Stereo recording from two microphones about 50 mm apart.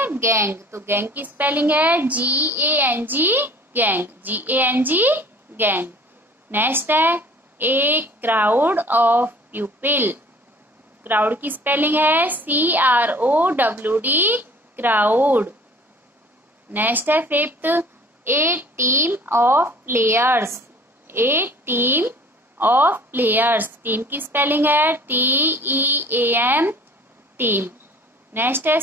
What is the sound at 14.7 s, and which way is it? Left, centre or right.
A woman's voice, right.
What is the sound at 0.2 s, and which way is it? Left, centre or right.
Speech, right.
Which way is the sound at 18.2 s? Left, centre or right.
Right.